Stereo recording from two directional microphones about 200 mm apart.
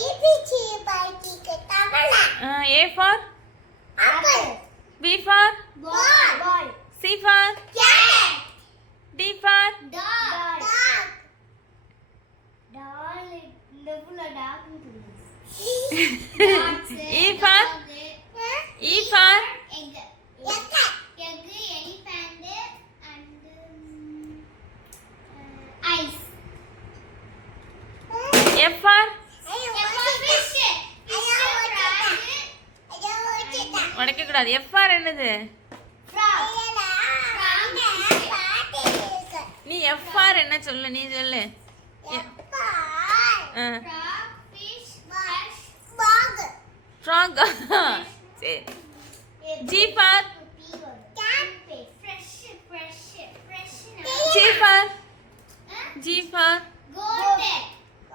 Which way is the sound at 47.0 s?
20° left (ahead or behind).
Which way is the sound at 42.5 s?
10° left (ahead or behind).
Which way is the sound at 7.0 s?
10° left (ahead or behind).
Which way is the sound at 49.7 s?
15° left (ahead or behind).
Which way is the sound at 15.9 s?
10° left (ahead or behind).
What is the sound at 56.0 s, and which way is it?
A woman's voice, 20° left (ahead or behind).